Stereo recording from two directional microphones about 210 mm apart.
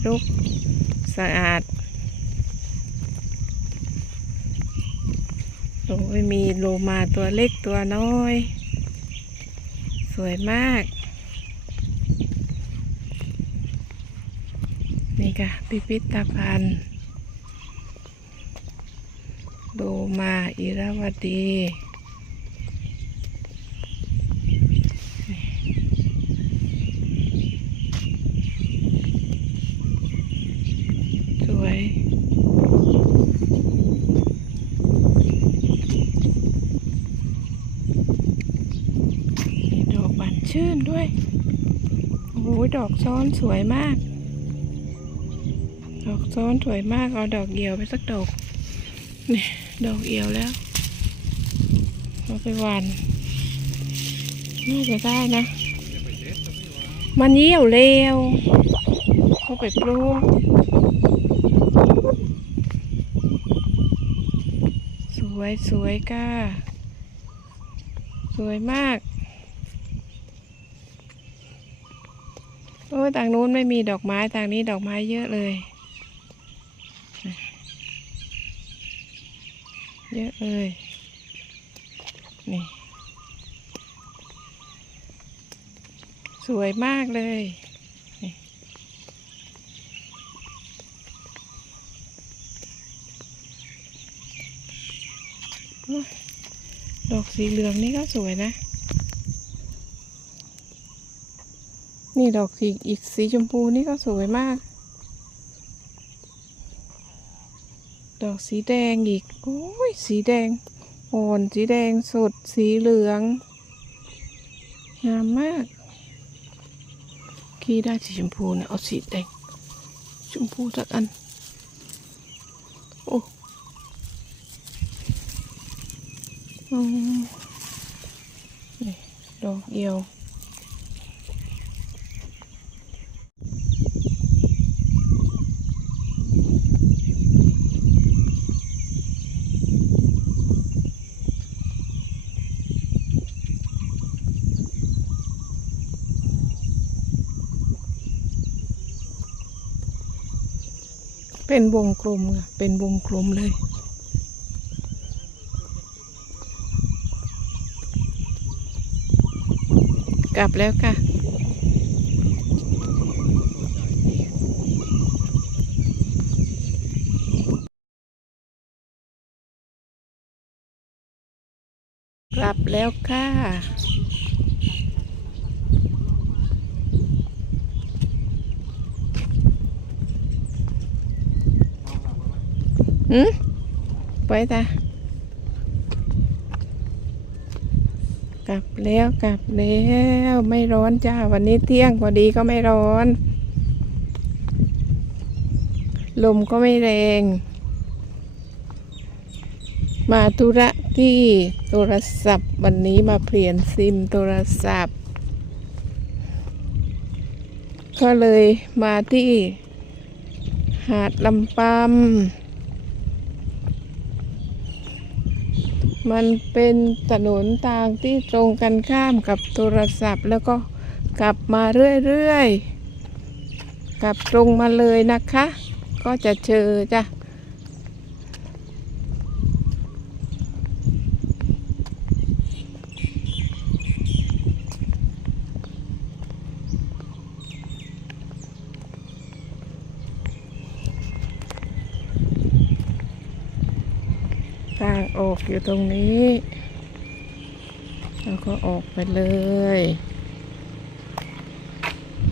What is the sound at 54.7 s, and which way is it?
Speech, 5° left (ahead or behind).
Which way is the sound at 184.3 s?
Centre (ahead or behind).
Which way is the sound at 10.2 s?
5° left (ahead or behind).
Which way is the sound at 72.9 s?
Centre (ahead or behind).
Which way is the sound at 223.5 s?
15° right (ahead or behind).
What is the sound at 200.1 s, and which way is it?
Speech, 15° right (ahead or behind).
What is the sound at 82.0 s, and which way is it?
Bird, 10° right (ahead or behind).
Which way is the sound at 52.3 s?
5° left (ahead or behind).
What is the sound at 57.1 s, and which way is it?
Speech, 15° left (ahead or behind).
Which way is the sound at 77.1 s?
5° right (ahead or behind).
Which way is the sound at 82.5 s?
5° left (ahead or behind).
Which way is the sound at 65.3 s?
5° left (ahead or behind).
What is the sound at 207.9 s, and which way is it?
Speech, 15° right (ahead or behind).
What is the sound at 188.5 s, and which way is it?
Speech, 5° right (ahead or behind).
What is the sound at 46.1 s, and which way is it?
Speech, 5° left (ahead or behind).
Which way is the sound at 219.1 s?
5° right (ahead or behind).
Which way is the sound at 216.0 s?
Centre (ahead or behind).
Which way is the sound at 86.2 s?
Centre (ahead or behind).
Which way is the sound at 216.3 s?
15° right (ahead or behind).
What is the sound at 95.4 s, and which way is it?
Cricket, 5° right (ahead or behind).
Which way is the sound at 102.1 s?
10° right (ahead or behind).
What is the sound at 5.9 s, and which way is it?
Mantra, 5° left (ahead or behind).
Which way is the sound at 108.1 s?
Centre (ahead or behind).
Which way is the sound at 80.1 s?
5° left (ahead or behind).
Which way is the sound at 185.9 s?
15° right (ahead or behind).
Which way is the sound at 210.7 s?
Centre (ahead or behind).